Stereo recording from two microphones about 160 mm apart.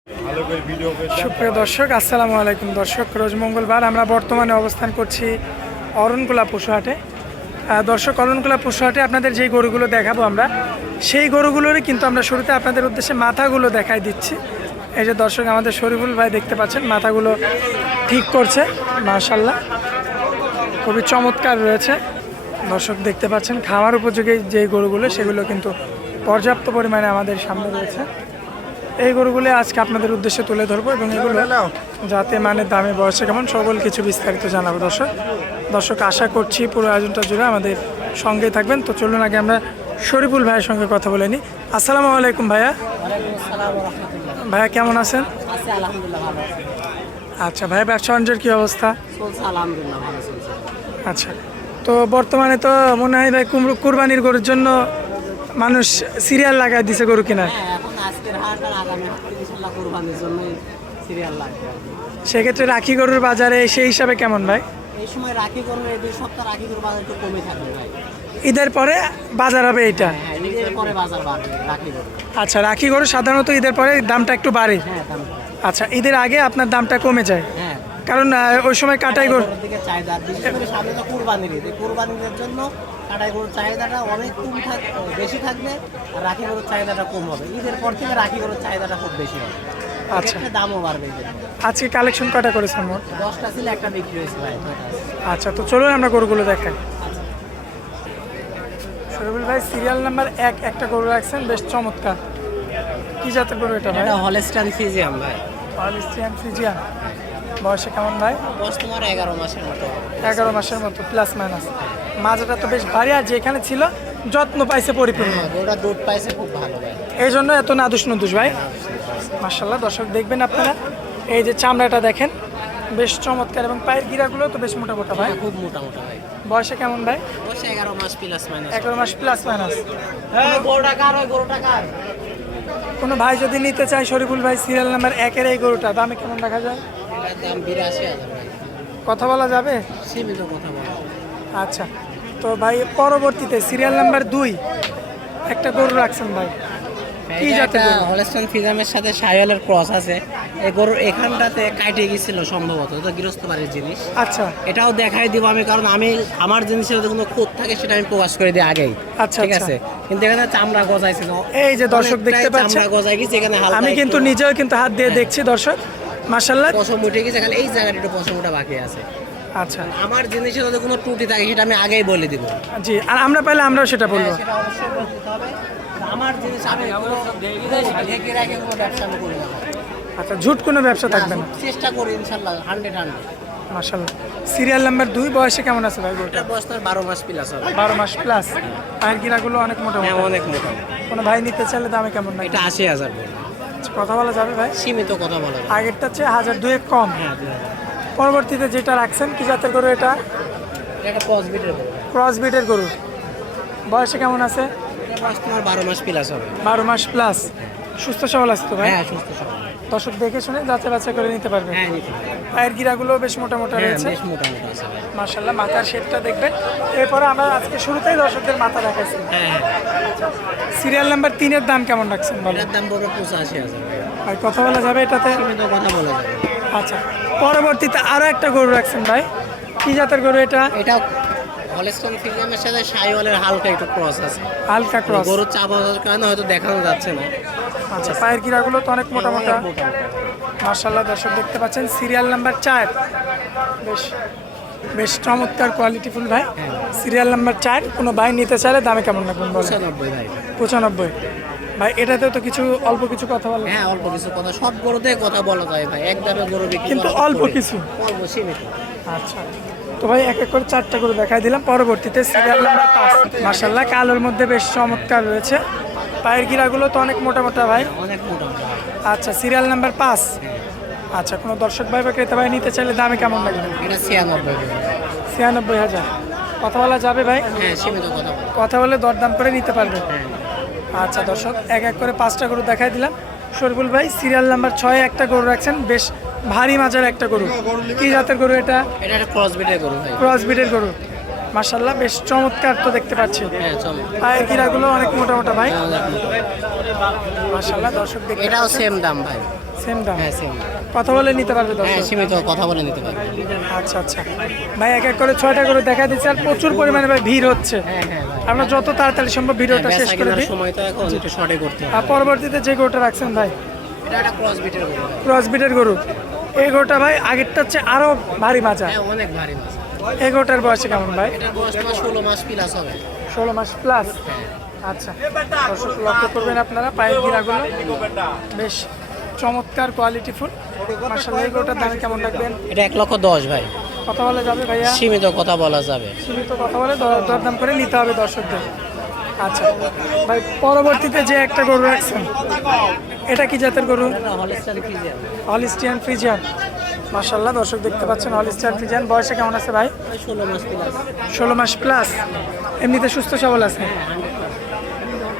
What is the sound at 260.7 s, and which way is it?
Speech, 20° right (ahead or behind).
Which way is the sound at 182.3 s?
15° right (ahead or behind).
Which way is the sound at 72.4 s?
Centre (ahead or behind).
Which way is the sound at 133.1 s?
10° right (ahead or behind).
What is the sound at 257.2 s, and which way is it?
Speech, 15° right (ahead or behind).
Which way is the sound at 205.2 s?
65° right (ahead or behind).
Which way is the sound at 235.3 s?
55° right (ahead or behind).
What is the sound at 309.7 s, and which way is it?
Speech, 55° right (ahead or behind).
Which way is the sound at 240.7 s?
5° right (ahead or behind).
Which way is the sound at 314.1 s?
90° right.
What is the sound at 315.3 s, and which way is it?
Speech, 15° right (ahead or behind).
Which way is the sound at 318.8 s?
90° right.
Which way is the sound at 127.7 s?
50° right (ahead or behind).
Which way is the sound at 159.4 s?
90° right.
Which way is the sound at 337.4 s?
15° right (ahead or behind).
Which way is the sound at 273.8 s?
70° right (ahead or behind).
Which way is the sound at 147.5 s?
90° right.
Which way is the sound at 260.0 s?
20° right (ahead or behind).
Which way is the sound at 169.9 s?
85° right.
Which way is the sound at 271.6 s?
Centre (ahead or behind).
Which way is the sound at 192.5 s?
40° right (ahead or behind).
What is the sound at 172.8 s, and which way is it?
A man's voice, 10° right (ahead or behind).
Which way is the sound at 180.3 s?
30° right (ahead or behind).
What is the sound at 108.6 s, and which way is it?
Speech, 35° right (ahead or behind).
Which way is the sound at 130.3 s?
65° right (ahead or behind).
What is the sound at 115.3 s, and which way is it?
Speech, 55° right (ahead or behind).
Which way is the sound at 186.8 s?
25° right (ahead or behind).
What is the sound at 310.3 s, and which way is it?
Speech, 45° right (ahead or behind).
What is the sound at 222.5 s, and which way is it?
Speech, 75° right (ahead or behind).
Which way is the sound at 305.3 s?
10° right (ahead or behind).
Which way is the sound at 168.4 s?
75° right (ahead or behind).